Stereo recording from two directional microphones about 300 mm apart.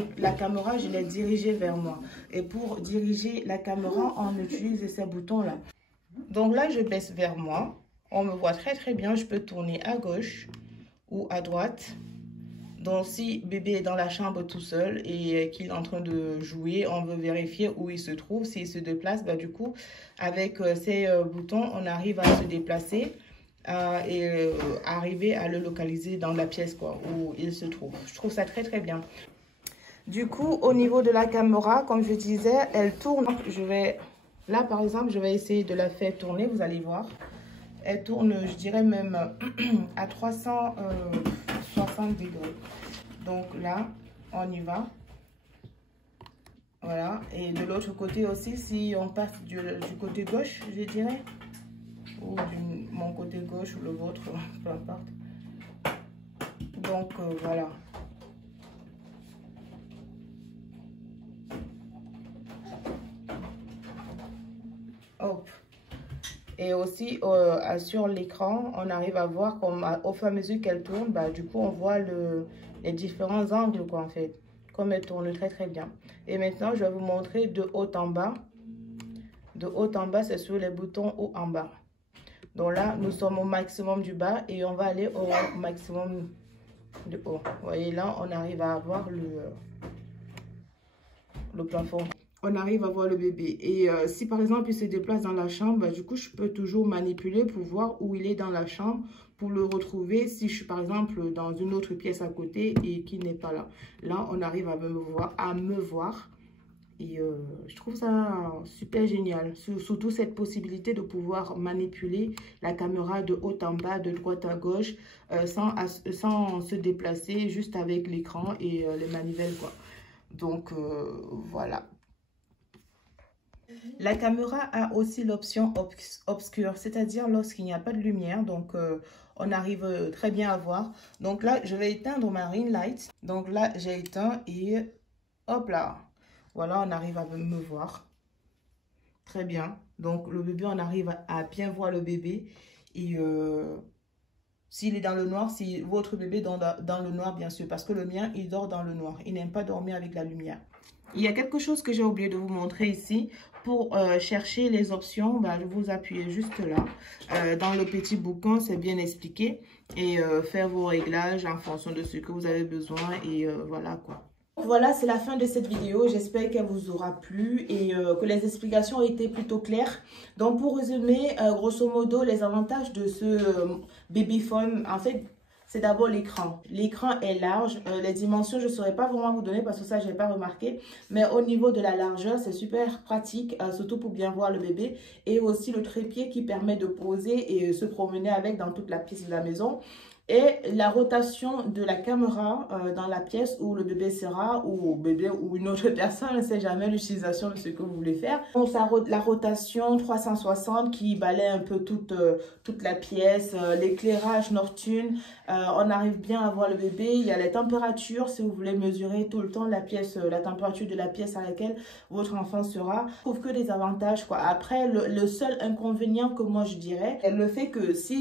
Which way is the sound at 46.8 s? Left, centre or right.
Centre.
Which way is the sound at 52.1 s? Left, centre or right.
Centre.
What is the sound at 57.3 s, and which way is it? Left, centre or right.
Speech, centre.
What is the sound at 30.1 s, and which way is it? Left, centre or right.
A man's voice, centre.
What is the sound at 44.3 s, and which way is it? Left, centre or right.
Speech, centre.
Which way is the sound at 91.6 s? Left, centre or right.
Centre.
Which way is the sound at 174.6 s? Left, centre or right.
Centre.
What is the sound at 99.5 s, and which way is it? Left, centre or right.
Speech, centre.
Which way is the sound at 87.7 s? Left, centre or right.
Centre.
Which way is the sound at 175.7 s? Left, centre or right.
Centre.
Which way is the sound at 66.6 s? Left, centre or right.
Centre.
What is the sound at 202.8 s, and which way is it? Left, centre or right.
Speech, centre.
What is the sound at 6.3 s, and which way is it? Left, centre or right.
Speech, centre.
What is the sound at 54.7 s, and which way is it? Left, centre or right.
Speech, centre.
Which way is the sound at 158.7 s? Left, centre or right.
Centre.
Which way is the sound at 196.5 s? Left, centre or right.
Centre.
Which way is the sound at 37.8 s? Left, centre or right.
Centre.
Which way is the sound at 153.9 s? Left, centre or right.
Centre.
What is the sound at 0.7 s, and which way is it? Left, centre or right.
Speech, centre.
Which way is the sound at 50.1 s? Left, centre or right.
Centre.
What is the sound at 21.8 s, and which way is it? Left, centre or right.
Speech, centre.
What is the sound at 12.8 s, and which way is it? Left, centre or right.
Speech, centre.